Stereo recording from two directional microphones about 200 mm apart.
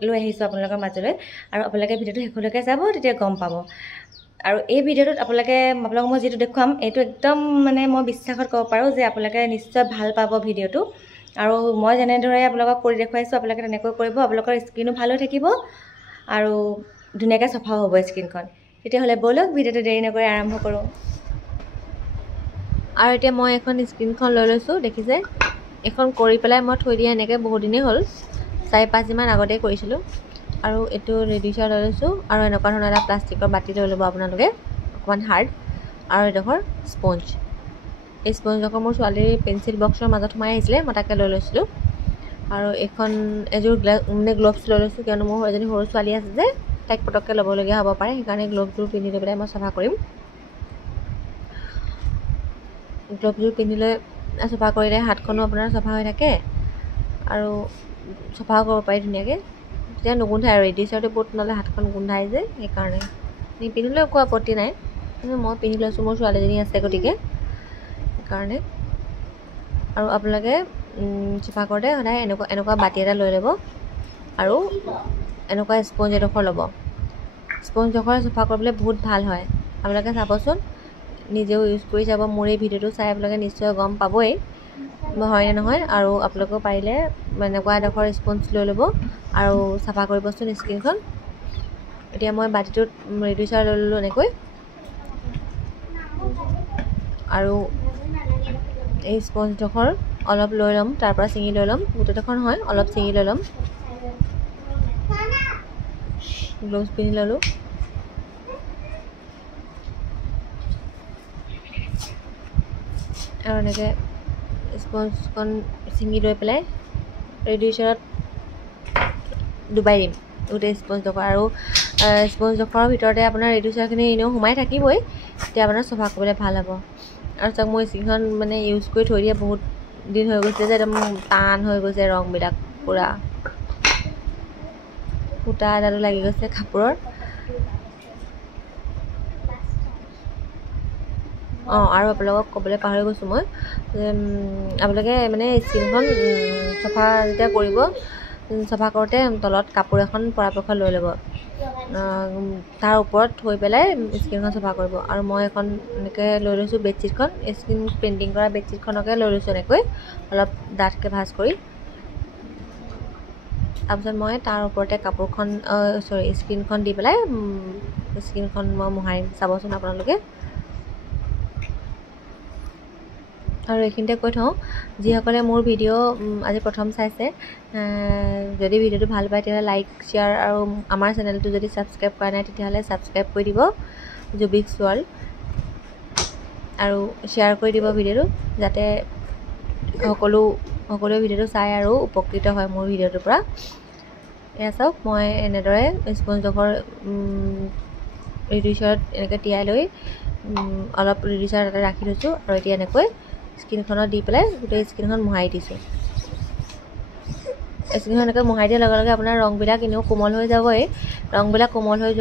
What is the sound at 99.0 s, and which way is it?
Speech, 15° left (ahead or behind).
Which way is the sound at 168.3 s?
15° left (ahead or behind).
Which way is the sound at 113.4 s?
15° left (ahead or behind).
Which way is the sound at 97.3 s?
15° left (ahead or behind).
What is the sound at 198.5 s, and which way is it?
Speech, 15° left (ahead or behind).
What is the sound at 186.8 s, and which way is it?
A woman's voice, 15° left (ahead or behind).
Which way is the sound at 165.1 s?
15° left (ahead or behind).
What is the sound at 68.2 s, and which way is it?
Speech, 15° left (ahead or behind).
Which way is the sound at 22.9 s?
15° left (ahead or behind).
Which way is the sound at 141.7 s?
15° left (ahead or behind).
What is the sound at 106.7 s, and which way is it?
Speech, 15° left (ahead or behind).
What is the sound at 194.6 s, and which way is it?
Speech, 15° left (ahead or behind).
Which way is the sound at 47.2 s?
15° left (ahead or behind).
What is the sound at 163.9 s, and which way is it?
A woman's voice, 15° left (ahead or behind).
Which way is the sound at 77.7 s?
15° left (ahead or behind).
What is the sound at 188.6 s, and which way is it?
Speech, 15° left (ahead or behind).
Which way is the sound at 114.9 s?
15° left (ahead or behind).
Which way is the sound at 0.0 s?
10° right (ahead or behind).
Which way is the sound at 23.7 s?
15° left (ahead or behind).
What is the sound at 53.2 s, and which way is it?
A woman's voice, 15° left (ahead or behind).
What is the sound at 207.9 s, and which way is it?
Speech, 10° left (ahead or behind).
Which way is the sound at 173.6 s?
15° left (ahead or behind).